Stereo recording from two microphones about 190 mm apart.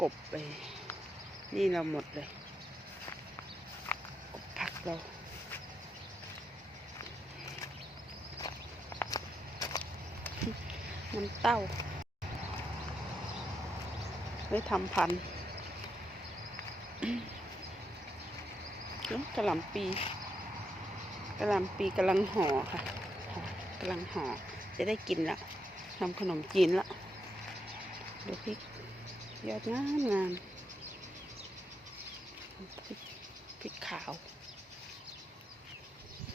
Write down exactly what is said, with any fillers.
กบไปนี่เราหมดเลยกบผักเราน้ำเต้าไว้ทำพันธุ์กระหล่ำปีกระหล่ำปีกำลังห่อค่ะกำลังห่อจะได้กินแล้วทำขนมจีนแล้วดูพริกยอดงามงามพริกขาว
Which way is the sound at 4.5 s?
5° right (ahead or behind).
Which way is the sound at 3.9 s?
10° left (ahead or behind).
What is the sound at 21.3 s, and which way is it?
Speech, centre (ahead or behind).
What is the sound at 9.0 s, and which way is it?
Walk, 20° left (ahead or behind).